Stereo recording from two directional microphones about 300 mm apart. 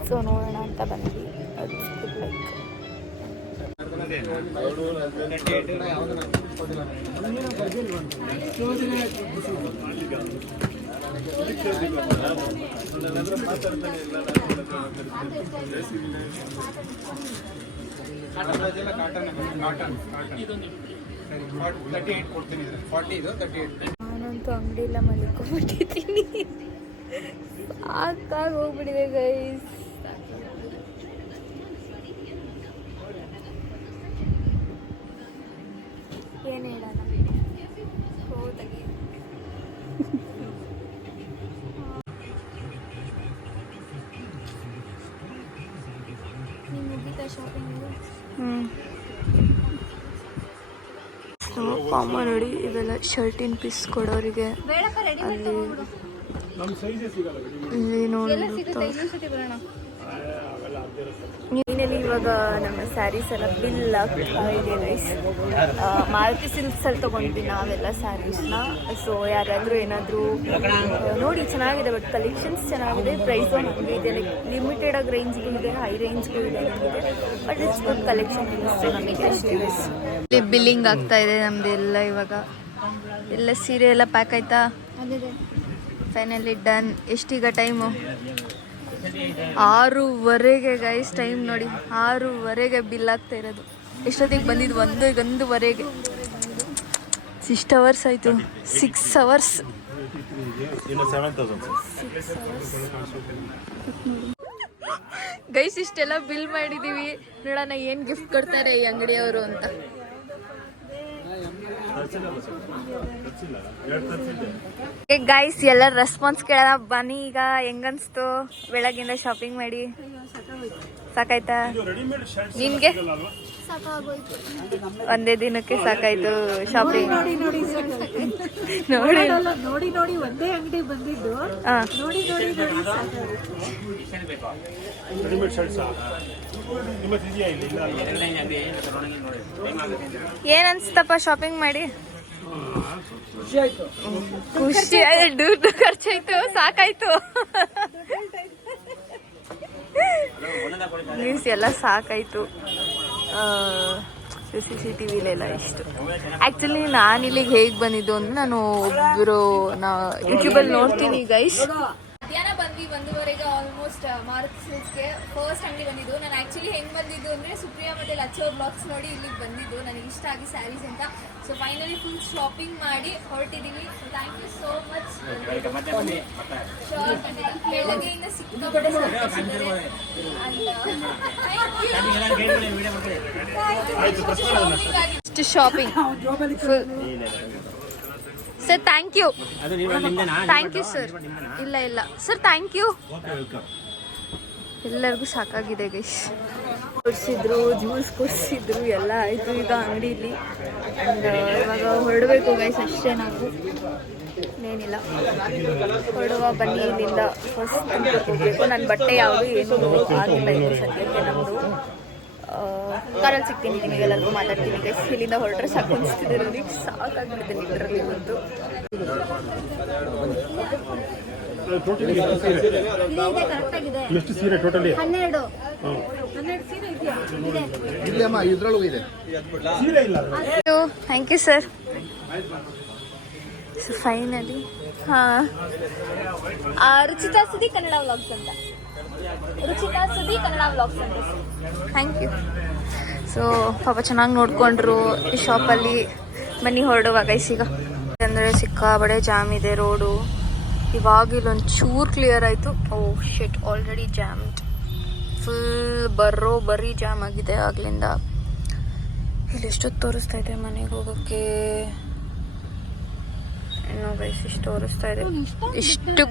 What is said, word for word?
So ನೋಡೋಣ ಅಂತ ಬಂದ್ವಿ. ನಾನಂತೂ ಅಂಗಡಿ ಎಲ್ಲ ಮಲ್ಕೊಂಡ್ಬಿಟ್ಟಿದ್ದೀನಿ. ಸಾಕಾಗಿ ಹೋಗ್ಬಿಟ್ಟಿದೆ ಗೈಸ್. ಏನು ಹೇಳೋಣ, ಹೋದಾಗಿ ಮುಗಿತಾ ಶಾಪಿಂಗ್? ಹ್ಞೂ ಕಾಮನ್ ನೋಡಿ, ಇವೆಲ್ಲ ಶರ್ಟಿನ ಪೀಸ್ ಕೊಡೋರಿಗೆ ಅಲ್ಲಿ ಇಲ್ಲಿ ನೋಡಿ. ನೀನಲ್ಲಿ ಇವಾಗ ನಮ್ಮ ಸ್ಯಾರೀಸ್ ಎಲ್ಲ ಬಿಲ್ ಆಗ್ತಾ ಇದೆ ಗೈಸ್. ಮಾರುತಿ ಸಿಲ್ಕ್ಸಲ್ಲಿ ತೊಗೊಂಡ್ವಿ ನಾವೆಲ್ಲ ಸ್ಯಾರೀಸ್ನ. ಸೊ ಯಾರಾದರೂ ಏನಾದರೂ ನೋಡಿ, ಚೆನ್ನಾಗಿದೆ ಬಟ್ ಕಲೆಕ್ಷನ್ಸ್ ಚೆನ್ನಾಗಿದೆ, ಪ್ರೈಸು ಹಾಗೆ ಇದೆ. ಲೈಕ್ ಲಿಮಿಟೆಡ್ ಆಗಿ ರೇಂಜ್ಗೂ ಇದೆ, ಹೈ ರೇಂಜ್ಗೂ ಇದೆ ನಮಗೆ. ಬಟ್ ಇಟ್ಸ್ ಗುಡ್ ಕಲೆಕ್ಷನ್ ಅನ್ನಿಸ್ತು ನಮಗೆ ಅಷ್ಟೇ. ಇಲ್ಲಿ ಬಿಲ್ಲಿಂಗ್ ಆಗ್ತಾ ಇದೆ ನಮ್ಮದು ಎಲ್ಲ. ಇವಾಗ ಎಲ್ಲ ಸೀರೆ ಎಲ್ಲ ಪ್ಯಾಕ್ ಆಯ್ತಾ? Finally done. ಎಷ್ಟೀಗ time? ಆರೂವರೆಗೆ guys. Time ನೋಡಿ, ಆರೂವರೆಗೆ ಬಿಲ್ ಆಗ್ತಾ ಇರೋದು. ಎಷ್ಟೊತ್ತಿಗೆ ಬಂದಿದ್ದು? ಒಂದು ಒಂದೂವರೆಗೆ. ಸಿಕ್ಸ್ ಅವರ್ಸ್ ಆಯಿತು. Six hours guys. ಇಷ್ಟೆಲ್ಲ ಬಿಲ್ ಮಾಡಿದ್ದೀವಿ, ನೋಡೋಣ ಏನು ಗಿಫ್ಟ್ ಕೊಡ್ತಾರೆ ಈ ಅಂಗಡಿಯವರು ಅಂತ. ಗೈಸ್ ಎಲ್ಲ ರೆಸ್ಪಾನ್ಸ್ ಕೇಳೋಣ ಬನ್ನಿ. ಈಗ ಹೆಂಗನ್ಸ್ತು ಬೆಳಗಿಂದ ಶಾಪಿಂಗ್ ಮಾಡಿ? ಸಾಕಾಯ್ತಾ ನಿನ್ಗೆ? ಒಂದೇ ದಿನಕ್ಕೆ ಸಾಕಾಯ್ತು ಶಾಪಿಂಗ್? ನೋಡಿ ನೋಡಿ ನೋಡಿ ಒಂದೇ ಅಂಗಡಿ ಬಂದಿದ್ದು. ನೋಡಿ ನೋಡಿ ಏನ್ ಅನ್ಸ್ತಪ್ಪ ಶಾಪಿಂಗ್ ಮಾಡಿ? ಖುಷಿ ಆಯ್ತು. ದುಡ್ಡು ಖರ್ಚಾಯ್ತು, ಸಾಕಾಯ್ತು. ನ್ಯೂಸ್ ಎಲ್ಲ ಸಾಕಾಯ್ತು. ಸಿ ಸಿ ಟಿ ವಿಲೆಲ್ಲ ಇಷ್ಟು. ಆ್ಯಕ್ಚುಲಿ ನಾನು ಇಲ್ಲಿಗೆ ಹೇಗೆ ಬಂದಿದ್ದು ಅಂದ್ರೆ, ನಾನು ಒಬ್ಬರು ನಾ ಯೂಟ್ಯೂಬಲ್ಲಿ ನೋಡ್ತೀನಿ ಗೈಸ್. ಮಧ್ಯಾಹ್ನ ಬಂದ್ವಿ ಒಂದೂವರೆಗೆ ಆಲ್ಮೋಸ್ಟ್ ಮಾರುತಿ ಸಿಲ್ಕ್ಸ್ಗೆ. ಫಸ್ಟ್ ಅಂಗಡಿ ಬಂದಿದ್ದು. ನಾನು ಆ್ಯಕ್ಚುಲಿ ಹೆಂಗೆ ಬಂದಿದ್ದು ಅಂದರೆ, ಸುಪ್ರಿಯಾ ಮತ್ತು ಲಚ್ಚೋ ಬ್ಲಾಗ್ಸ್ ನೋಡಿ ಇಲ್ಲಿಗೆ ಬಂದಿದ್ದು. ನನಗೆ ಇಷ್ಟ ಆಗಿ ಸ್ಯಾರೀಸ್ ಅಂತ. ಸೊ ಫೈನಲಿ ಫುಲ್ ಶಾಪಿಂಗ್ ಮಾಡಿ ಹೊರಟಿದ್ದೀವಿ. So thank you so much. ಬೆಳಗ್ಗೆಯಿಂದ ಸಿಕ್ಕಾಪಟ್ಟೆ shopping full. Sir thank you. Thank you sir. ಇಲ್ಲ ಇಲ್ಲ ಸರ್, ಥ್ಯಾಂಕ್ ಯು. ಎಲ್ಲರಿಗೂ ಸಾಕಾಗಿದೆ ಗೈಸ್. ಕೊಡಿಸಿದ್ರು, ಜ್ಯೂಸ್ ಕೊಡಿಸಿದ್ರು, ಎಲ್ಲ ಆಯಿತು ಈಗ ಅಂಗಡಿಲಿ. ಆ್ಯಂಡ್ ಇವಾಗ ಹೊರಡಬೇಕು ಗೈಸ್, ಅಷ್ಟೇ. ನಾವು ಏನಿಲ್ಲ, ಹೊರಡುವ ಬನ್ನಿ. ಇಲ್ಲಿಂದ ಫಸ್ಟ್ ಹೋಗಬೇಕು. ನನ್ನ ಬಟ್ಟೆ ಯಾವುದು ಏನು ಆಗಿಲ್ಲ ಇನ್ನು ಸದ್ಯಕ್ಕೆ. ನಮ್ಮದು ಕಾರಲ್ಲಿ ಸಿಗ್ತೀನಿ, ನಿಮಗೆಲ್ಲರಿಗೂ ಮಾತಾಡ್ತೀನಿ ಗೈಸ್. ಇಲ್ಲಿಂದ ಹೊರಟ್ರೆ ಸಾಕು ಅನಿಸ್ತಿದೆ ನನಗೆ. ಸಾಕಾಗ್ಬಿಡುತ್ತೆ ನಿದ್ರಲ್ಲಿ ಇವತ್ತು. ಎಷ್ಟು ಸೀರೆ ಟೋಟಲಿ? ಹನ್ನೆರಡು ಹನ್ನೆರಡು ಸೀರೆ ಇದೆಯಾ? ಇದ್ರೊಳಗೂ ಇದೆ ಸೀರೆ ಇಲ್ಲ. Thank you sir. So finally ಹಾಂ, ರುಚಿತಾ ಸುದಿ ಕನ್ನಡ ವ್ಲಾಗ್ಸ್ ಅಂತ. ರುಚಿತಾ ಸುದಿ ಕನ್ನಡ ವ್ಲಾಗ್ಸ್ ಅಂತ. Thank you. ಸೊ ಪಾಪ ಚೆನ್ನಾಗಿ ನೋಡಿಕೊಂಡ್ರು ಈ ಶಾಪಲ್ಲಿ. ಬನ್ನಿ ಹೊರಡುವಾಗ ಈಗ. ಅಂದರೆ ಸಿಕ್ಕಾಬಡೆ ಜಾಮ್ ಇದೆ ರೋಡು. ಇವಾಗ ಇಲ್ಲೊಂದು ಚೂರು ಕ್ಲಿಯರ್ ಆಯಿತು. ಓ ಶಿಟ್, ಆಲ್ರೆಡಿ ಜಾಮ್ಡ್. ಫುಲ್ ಬರೋ ಬರೀ ಜಾಮ್ ಆಗಿದೆ ಆಗ್ಲಿಂದ. ಇಲ್ಲಿ ಎಷ್ಟೊತ್ತು ತೋರಿಸ್ತಾ ಇದೆ ಮನೆಗೆ ಹೋಗೋಕ್ಕೆ? ಏನೋ ಗೈಸ್ ಇಷ್ಟು ತೋರಿಸ್ತಾ ಇದೆ. ಇಷ್ಟು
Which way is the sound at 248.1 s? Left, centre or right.
Centre.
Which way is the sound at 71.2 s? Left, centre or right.
Centre.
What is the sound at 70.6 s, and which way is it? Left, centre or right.
A man's voice, right.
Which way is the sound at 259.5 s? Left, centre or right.
Centre.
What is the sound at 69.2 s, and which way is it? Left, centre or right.
Speech, centre.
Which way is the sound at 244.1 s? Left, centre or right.
Centre.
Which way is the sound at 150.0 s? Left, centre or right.
Centre.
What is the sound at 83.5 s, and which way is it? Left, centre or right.
Speech, left.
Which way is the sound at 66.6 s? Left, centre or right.
Centre.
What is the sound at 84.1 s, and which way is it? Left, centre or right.
Speech, centre.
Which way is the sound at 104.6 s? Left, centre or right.
Centre.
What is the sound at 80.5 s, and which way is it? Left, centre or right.
Speech, centre.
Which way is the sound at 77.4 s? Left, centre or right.
Centre.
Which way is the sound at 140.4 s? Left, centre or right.
Centre.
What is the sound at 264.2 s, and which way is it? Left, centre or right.
Speech, centre.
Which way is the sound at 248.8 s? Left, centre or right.
Centre.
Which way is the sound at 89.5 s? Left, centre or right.
Centre.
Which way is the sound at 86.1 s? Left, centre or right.
Centre.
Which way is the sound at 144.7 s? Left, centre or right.
Centre.